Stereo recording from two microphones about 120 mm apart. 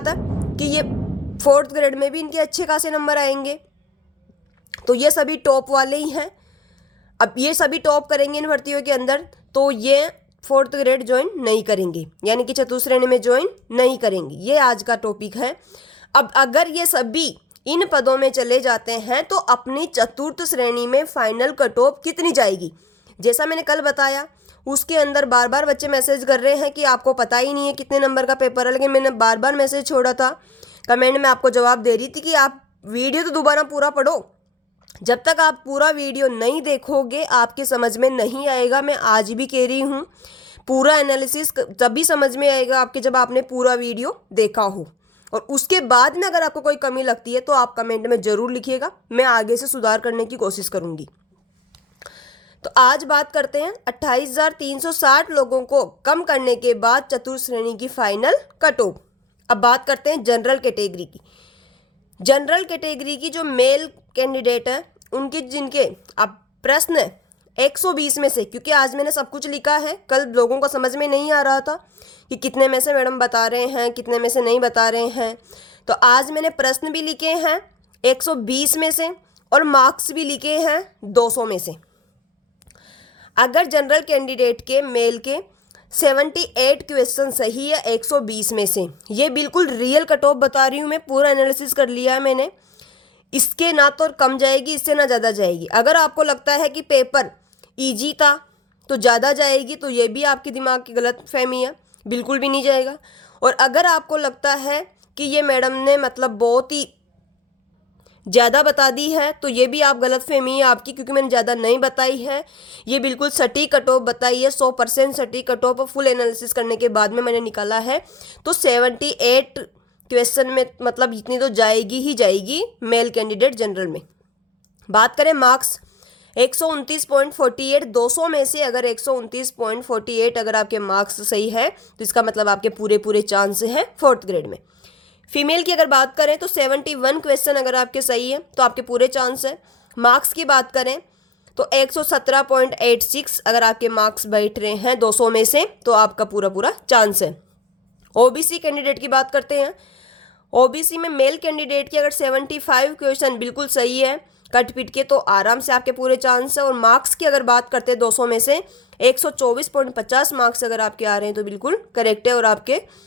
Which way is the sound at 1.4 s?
40° left (ahead or behind).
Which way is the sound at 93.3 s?
40° left (ahead or behind).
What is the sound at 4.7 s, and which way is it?
A woman's voice, 30° left (ahead or behind).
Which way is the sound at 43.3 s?
25° left (ahead or behind).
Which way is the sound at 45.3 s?
30° left (ahead or behind).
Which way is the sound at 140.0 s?
45° left (ahead or behind).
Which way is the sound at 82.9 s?
50° left (ahead or behind).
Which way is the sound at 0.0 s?
35° left (ahead or behind).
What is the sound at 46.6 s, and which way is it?
A woman's voice, 35° left (ahead or behind).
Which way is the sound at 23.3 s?
35° left (ahead or behind).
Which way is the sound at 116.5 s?
40° left (ahead or behind).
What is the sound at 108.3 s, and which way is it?
A woman's voice, 50° left (ahead or behind).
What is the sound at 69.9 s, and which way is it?
Speech, 35° left (ahead or behind).